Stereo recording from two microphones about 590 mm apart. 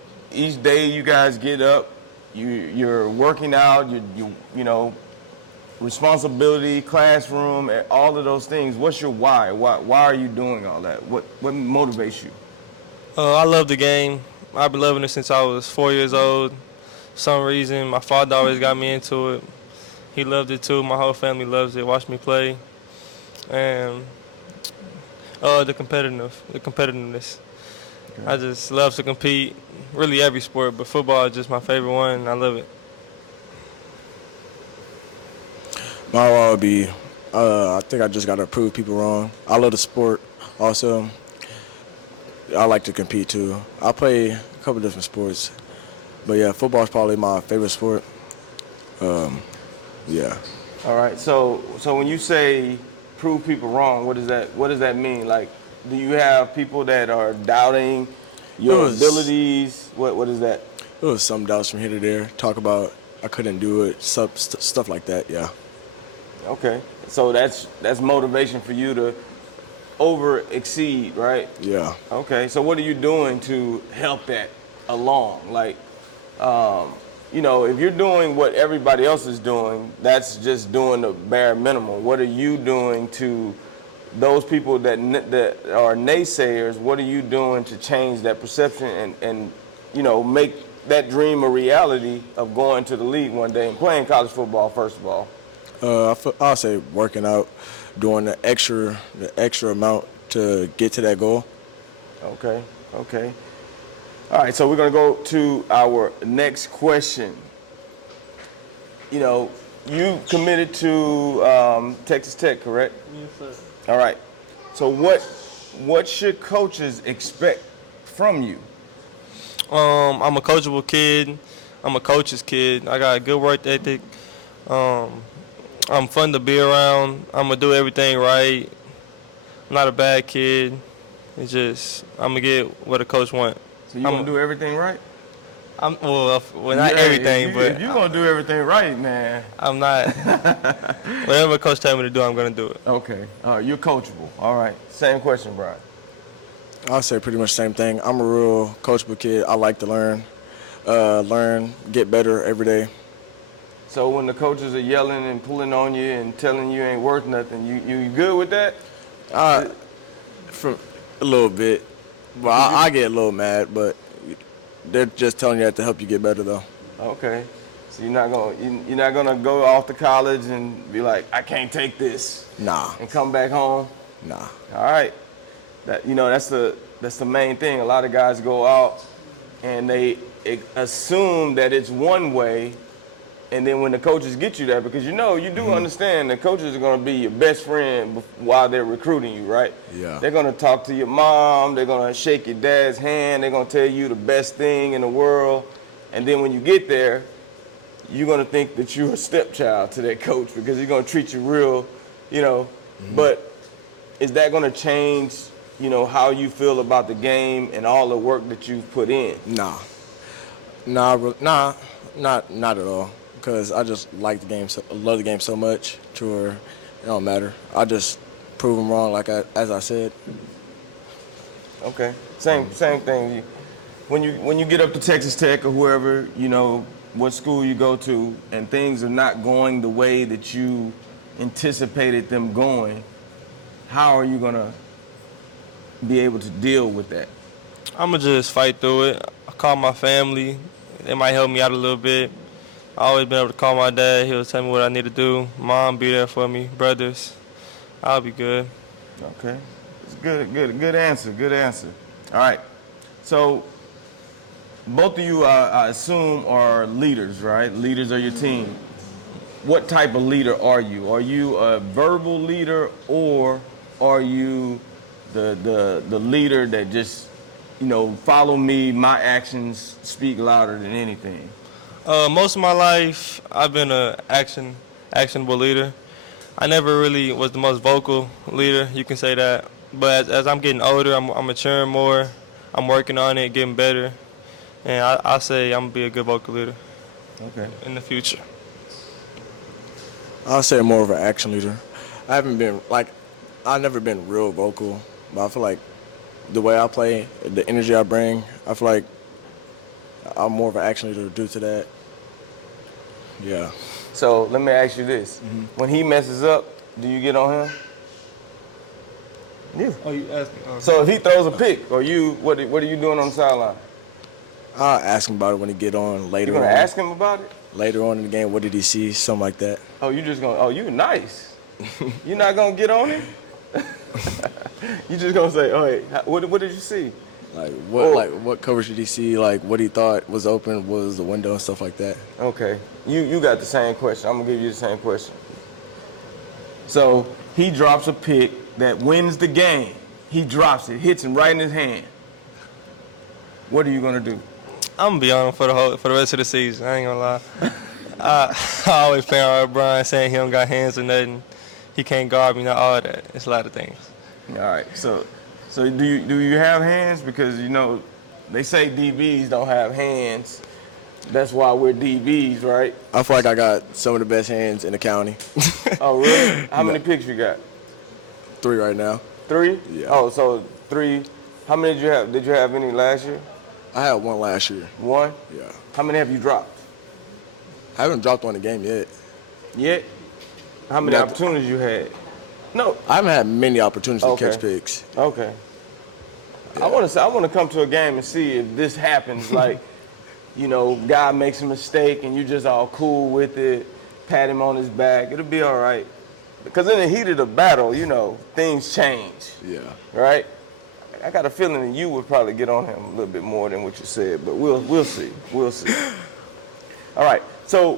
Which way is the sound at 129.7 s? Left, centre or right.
Left.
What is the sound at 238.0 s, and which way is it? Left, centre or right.
Speech, left.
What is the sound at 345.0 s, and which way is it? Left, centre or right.
Speech, left.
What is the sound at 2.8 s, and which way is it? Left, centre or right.
A man's voice, right.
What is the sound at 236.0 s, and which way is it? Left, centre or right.
Speech, right.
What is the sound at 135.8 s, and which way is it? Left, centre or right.
A man's voice, left.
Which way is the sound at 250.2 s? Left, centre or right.
Right.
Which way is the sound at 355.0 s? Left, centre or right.
Right.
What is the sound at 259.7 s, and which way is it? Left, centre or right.
Speech, right.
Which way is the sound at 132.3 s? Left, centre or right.
Left.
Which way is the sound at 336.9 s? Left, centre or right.
Centre.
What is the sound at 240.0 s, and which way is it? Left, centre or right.
Speech, left.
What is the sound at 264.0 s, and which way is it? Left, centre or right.
Speech, centre.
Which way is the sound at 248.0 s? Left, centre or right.
Left.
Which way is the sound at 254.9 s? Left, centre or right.
Right.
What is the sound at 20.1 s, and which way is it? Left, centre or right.
Speech, left.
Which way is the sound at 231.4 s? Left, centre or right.
Right.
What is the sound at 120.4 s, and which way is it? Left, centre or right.
Speech, left.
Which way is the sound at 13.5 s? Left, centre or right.
Left.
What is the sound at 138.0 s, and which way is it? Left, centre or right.
A man's voice, right.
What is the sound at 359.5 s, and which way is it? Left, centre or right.
Speech, right.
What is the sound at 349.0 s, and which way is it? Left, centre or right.
Speech, left.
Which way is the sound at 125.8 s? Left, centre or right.
Left.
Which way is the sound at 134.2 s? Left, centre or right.
Right.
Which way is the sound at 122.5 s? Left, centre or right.
Left.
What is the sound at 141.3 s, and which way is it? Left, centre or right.
Speech, left.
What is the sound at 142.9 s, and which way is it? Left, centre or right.
A man's voice, right.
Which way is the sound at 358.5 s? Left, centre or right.
Right.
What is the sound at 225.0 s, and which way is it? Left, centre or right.
Speech, right.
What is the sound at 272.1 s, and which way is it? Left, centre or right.
A man's voice, left.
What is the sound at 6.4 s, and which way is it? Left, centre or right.
A man's voice, right.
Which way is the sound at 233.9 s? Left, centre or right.
Right.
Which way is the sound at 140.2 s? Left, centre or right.
Right.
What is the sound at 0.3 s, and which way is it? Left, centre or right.
A man's voice, right.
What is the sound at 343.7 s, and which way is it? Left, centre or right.
A man's voice, centre.